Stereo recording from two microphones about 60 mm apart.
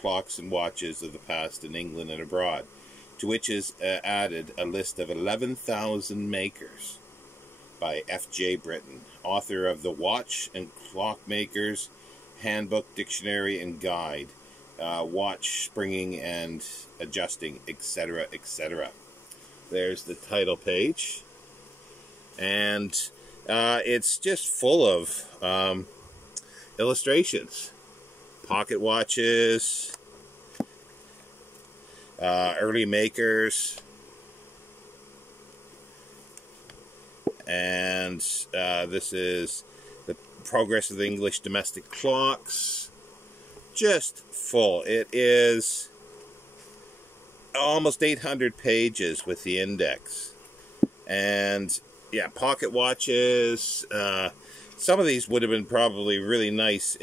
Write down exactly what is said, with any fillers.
clocks and watches of the past in England and abroad, to which is uh, added a list of eleven thousand makers by F J Britton, author of the Watch and Clockmakers Handbook, Dictionary, and Guide, uh, Watch, Springing, and Adjusting, et cetera, et cetera. There's the title page, and uh, it's just full of um, illustrations, pocket watches, uh, early makers, and uh, this is the progress of the English domestic clocks. Just full. It is almost eight hundred pages with the index, and yeah, pocket watches. Uh, some of these would have been probably really nice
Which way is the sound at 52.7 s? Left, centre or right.
Centre.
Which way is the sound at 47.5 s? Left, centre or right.
Centre.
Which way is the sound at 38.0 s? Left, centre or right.
Centre.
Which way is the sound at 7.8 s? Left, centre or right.
Centre.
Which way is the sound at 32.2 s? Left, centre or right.
Centre.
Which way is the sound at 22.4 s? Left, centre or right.
Centre.